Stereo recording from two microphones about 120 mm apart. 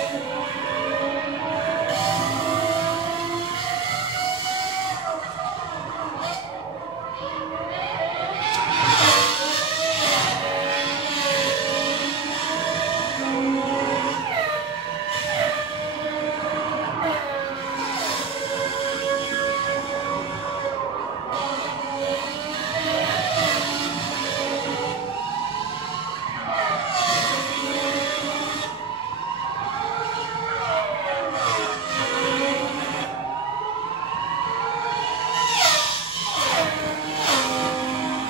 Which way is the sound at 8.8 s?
50° left (ahead or behind).